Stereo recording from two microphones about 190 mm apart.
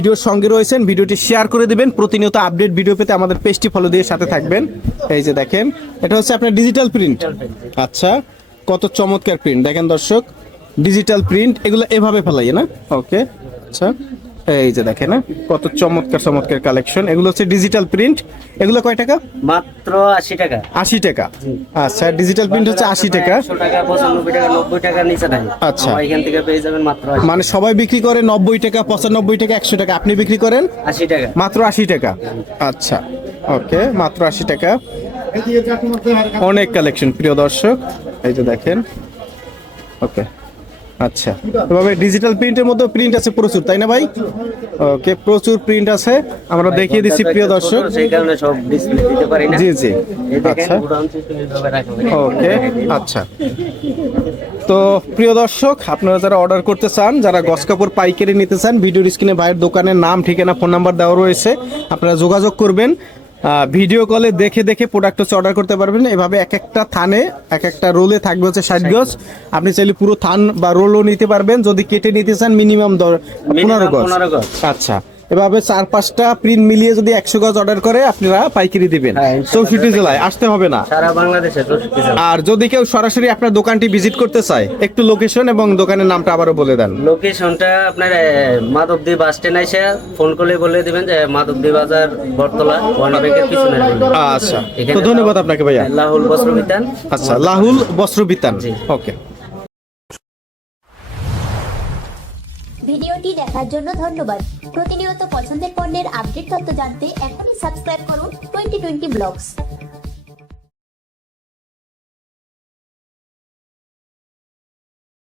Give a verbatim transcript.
ভিডিওর সঙ্গে রয়েছেন, ভিডিওটি শেয়ার করে দিবেন। প্রতিনিয়ত আপডেট ভিডিও পেতে আমাদের পেজটি ফলো দিয়ে সাথে থাকবেন। এই যে দেখেন, এটা হচ্ছে আপনার ডিজিটাল প্রিন্ট। আচ্ছা, কত চমৎকার প্রিন্ট দেখেন দর্শক, ডিজিটাল প্রিন্ট। এগুলো এভাবে ফেলাই না? ওকে, আচ্ছা, এই যে দেখেন না কত চমৎকার চমৎকার কালেকশন। এগুলো হচ্ছে ডিজিটাল প্রিন্ট। এগুলো কয় টাকা? মাত্র আশি টাকা। আশি টাকা। আচ্ছা, ডিজিটাল প্রিন্ট হচ্ছে আশি টাকা। একশো টাকা, পঁচানব্বই টাকা, নব্বই টাকা নিচে নাই। আচ্ছা, এখান থেকে পেয়ে যাবেন মাত্র। মানে সবাই বিক্রি করে নব্বই টাকা, পঁচানব্বই টাকা, একশো টাকা, আপনি বিক্রি করেন আশি টাকা। মাত্র আশি টাকা। আচ্ছা, ওকে, মাত্র আশি টাকা। অনেক কালেকশন প্রিয় দর্শক, এই যে দেখেন। ওকে, আচ্ছা, এভাবে ডিজিটাল প্রিন্টের মধ্যে প্রিন্ট আছে প্রচুর, তাই না ভাই? ওকে, প্রচুর প্রিন্ট আছে, আমরা দেখিয়ে দিচ্ছি প্রিয় দর্শক। সেই কারণে সব ডিসপ্লে দিতে পারি না। জি জি, আচ্ছা, ওকে, আচ্ছা। তো প্রিয় দর্শক, আপনারা যারা অর্ডার করতে চান, যারা গস কাপড় পাইকারি নিতে চান, ভিডিওর স্ক্রিনে ভাইয়ের দোকানের নাম, ঠিকানা, ফোন নাম্বার দেওয়া রয়েছে, আপনারা যোগাযোগ করবেন। ভিডিও কলে দেখে দেখে প্রোডাক্ট হচ্ছে অর্ডার করতে পারবেন। এভাবে এক একটা থানে এক একটা রোলে থাকবে হচ্ছে ষাট গজ। আপনি চাইলে পুরো থান বা রোলও নিতে পারবেন, যদি কেটে নিতে চান মিনিমাম পনেরো গজ। আচ্ছা, এভাবে চার পাঁচটা প্রিন্ট মিলিয়ে যদি একশো গজ অর্ডার করে আপনারা পাইকারি দিবেন। চৌষট্টি জেলায় আসতে হবে না, সারা বাংলাদেশে। আর যদি কেউ সরাসরি আপনার দোকানটি ভিজিট করতে চায়, একটু লোকেশন এবং দোকানের নামটা আবারও বলে দেন। লোকেশনটা আপনার মাধবদী বাস স্ট্যান্ড এসে ফোন করলে বলে দিবেন যে মাধবদী বাজার বটতলা ওয়ান ব্যাংকের পিছনে। আচ্ছা, তো ধন্যবাদ আপনাকে ভাইয়া। লাহুল বস্ত্র বিতান। আচ্ছা, লাহুল বস্ত্র বিতান। ওকে, ভিডিওটি দেখার জন্য ধন্যবাদ। প্রতিনিয়ত পছন্দের পণ্যের আপডেট তথ্য জানতে এখনই সাবস্ক্রাইব করুন টোয়েন্টি টোয়েন্টি ব্লগস।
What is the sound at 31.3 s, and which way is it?
Speech, 15° left (ahead or behind).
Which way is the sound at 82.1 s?
5° right (ahead or behind).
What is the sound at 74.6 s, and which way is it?
Speech, 15° right (ahead or behind).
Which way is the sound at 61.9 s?
30° left (ahead or behind).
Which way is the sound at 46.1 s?
5° left (ahead or behind).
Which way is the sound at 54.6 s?
10° left (ahead or behind).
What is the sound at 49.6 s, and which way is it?
Speech, 15° left (ahead or behind).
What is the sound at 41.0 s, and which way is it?
Speech, 10° left (ahead or behind).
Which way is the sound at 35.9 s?
5° left (ahead or behind).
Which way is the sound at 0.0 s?
20° left (ahead or behind).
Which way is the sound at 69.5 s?
20° right (ahead or behind).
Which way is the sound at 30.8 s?
5° right (ahead or behind).